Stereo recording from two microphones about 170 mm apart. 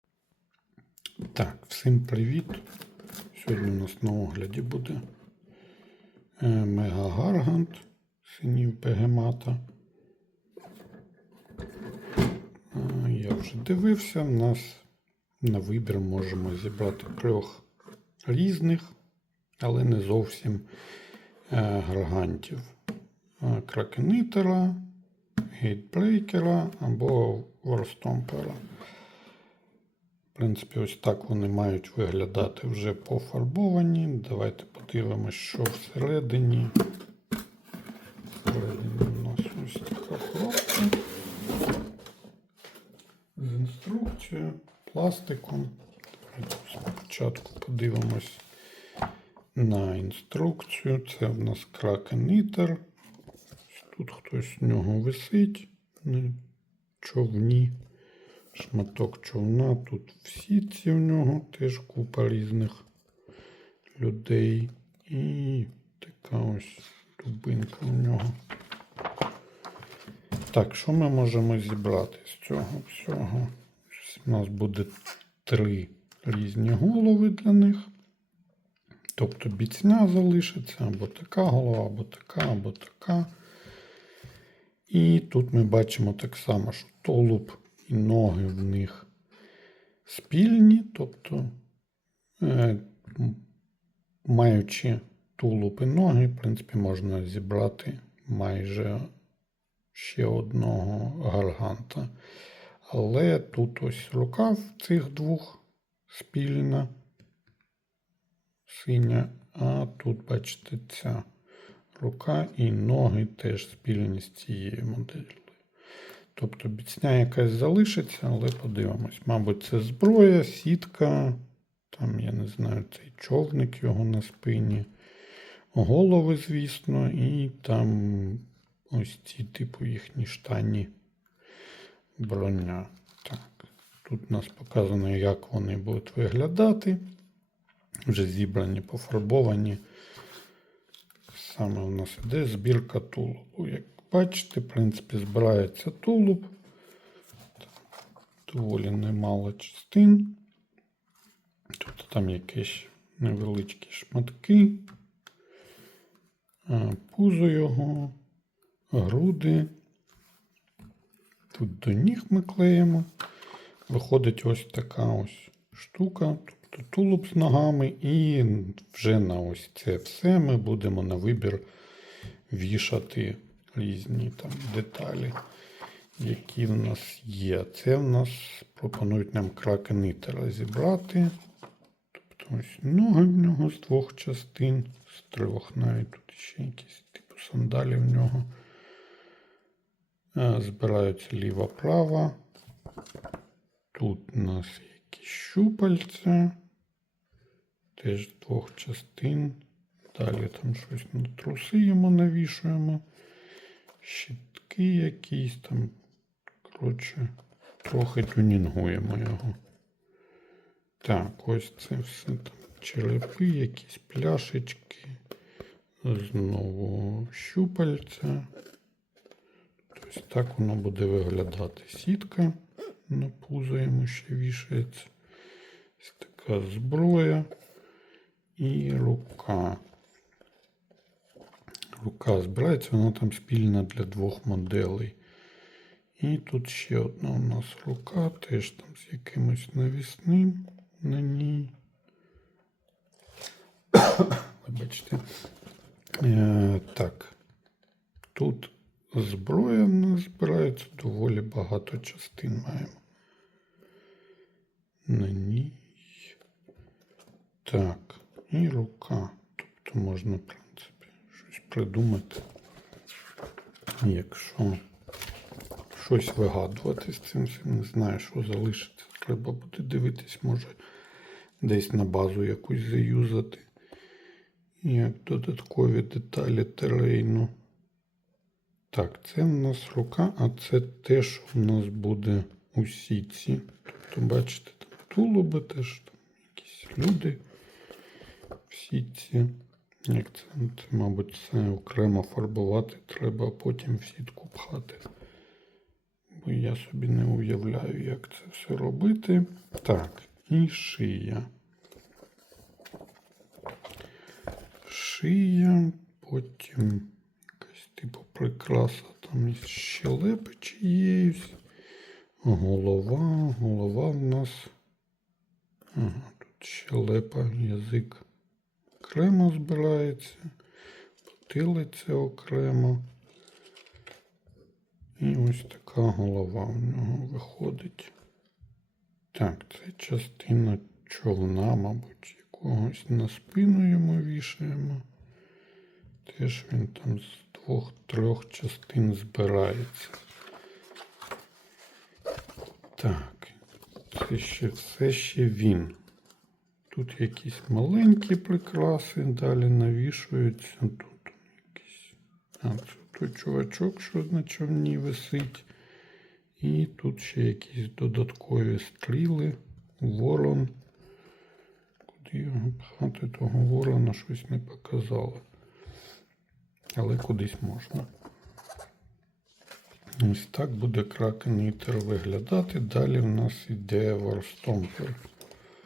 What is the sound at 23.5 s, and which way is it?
Speech, centre (ahead or behind).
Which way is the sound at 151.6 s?
5° right (ahead or behind).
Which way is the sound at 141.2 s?
5° right (ahead or behind).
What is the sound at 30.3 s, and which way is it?
Speech, centre (ahead or behind).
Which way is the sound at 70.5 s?
5° right (ahead or behind).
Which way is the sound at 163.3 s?
Centre (ahead or behind).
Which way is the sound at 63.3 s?
Centre (ahead or behind).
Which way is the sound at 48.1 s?
Centre (ahead or behind).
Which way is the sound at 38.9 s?
5° right (ahead or behind).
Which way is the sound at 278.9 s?
5° right (ahead or behind).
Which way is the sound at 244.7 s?
5° left (ahead or behind).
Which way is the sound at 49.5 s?
Centre (ahead or behind).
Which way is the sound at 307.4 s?
Centre (ahead or behind).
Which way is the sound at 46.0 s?
Centre (ahead or behind).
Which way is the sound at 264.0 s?
15° right (ahead or behind).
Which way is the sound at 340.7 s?
5° right (ahead or behind).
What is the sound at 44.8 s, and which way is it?
Speech, 25° left (ahead or behind).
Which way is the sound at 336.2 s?
Centre (ahead or behind).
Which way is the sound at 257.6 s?
Centre (ahead or behind).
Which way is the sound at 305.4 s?
Centre (ahead or behind).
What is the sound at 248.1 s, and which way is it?
Clicking, centre (ahead or behind).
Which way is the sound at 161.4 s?
Centre (ahead or behind).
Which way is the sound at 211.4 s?
Centre (ahead or behind).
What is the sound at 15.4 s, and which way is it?
Speech, centre (ahead or behind).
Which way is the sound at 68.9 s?
10° right (ahead or behind).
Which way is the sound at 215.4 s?
Centre (ahead or behind).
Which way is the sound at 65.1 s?
Centre (ahead or behind).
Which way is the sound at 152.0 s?
5° right (ahead or behind).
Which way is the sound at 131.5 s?
Centre (ahead or behind).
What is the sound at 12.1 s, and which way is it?
Music, 5° right (ahead or behind).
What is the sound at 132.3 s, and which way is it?
Speech, centre (ahead or behind).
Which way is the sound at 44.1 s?
Centre (ahead or behind).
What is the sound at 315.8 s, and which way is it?
Speech, centre (ahead or behind).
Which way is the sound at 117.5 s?
Centre (ahead or behind).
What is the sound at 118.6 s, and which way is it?
Speech, 10° left (ahead or behind).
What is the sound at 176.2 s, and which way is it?
Speech, 10° right (ahead or behind).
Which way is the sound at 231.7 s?
Centre (ahead or behind).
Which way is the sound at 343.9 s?
5° right (ahead or behind).